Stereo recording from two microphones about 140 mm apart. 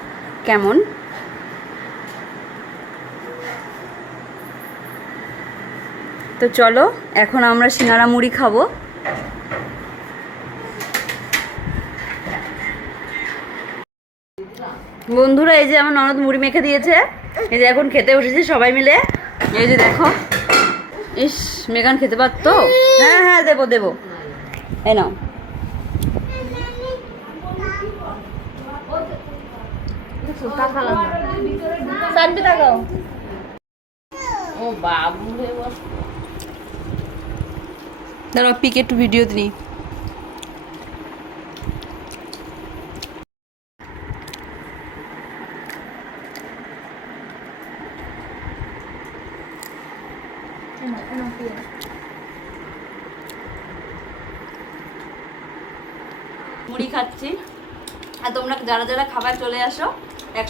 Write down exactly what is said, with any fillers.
কেমন তো চলো এখন আমরা সিঙ্গারা মুড়ি খাবো। বন্ধুরা এই যে আমার ননদ মুড়ি মেখে দিয়েছে, এই যে এখন খেতে বসেছি সবাই মিলে। এই যে দেখো, ইস মেগান খেতে পারতো। হ্যাঁ হ্যাঁ দেবো দেবো, এই নাও। দাঁড়াও পিকে একটু ভিডিও দিই। মুড়ি খাচ্ছি, আর তোমরা যারা যারা খাবার চলে আসো।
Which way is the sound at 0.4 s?
10° left (ahead or behind).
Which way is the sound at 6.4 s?
10° left (ahead or behind).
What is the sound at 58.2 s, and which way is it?
A woman's voice, 10° right (ahead or behind).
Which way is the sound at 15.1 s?
30° left (ahead or behind).